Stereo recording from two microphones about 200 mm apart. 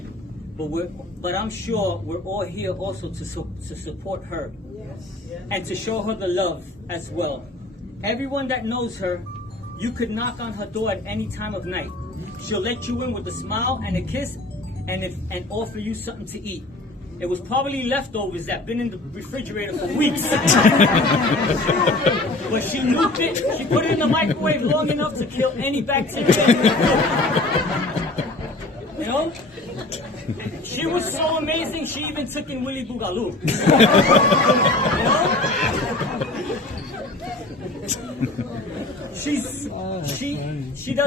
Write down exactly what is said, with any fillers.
But we're, but I'm sure we're all here also to to support her, yes. and to show her the love as well. Everyone that knows her, you could knock on her door at any time of night. She'll let you in with a smile and a kiss, and if and offer you something to eat. It was probably leftovers that been in the refrigerator for weeks. But she knew it. She put it in the microwave long enough to kill any bacteria. You know? She was so amazing, she even took in Willy Boogaloo. You know? She's, she, she does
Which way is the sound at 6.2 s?
10° left (ahead or behind).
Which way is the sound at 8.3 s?
15° left (ahead or behind).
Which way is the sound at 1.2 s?
15° left (ahead or behind).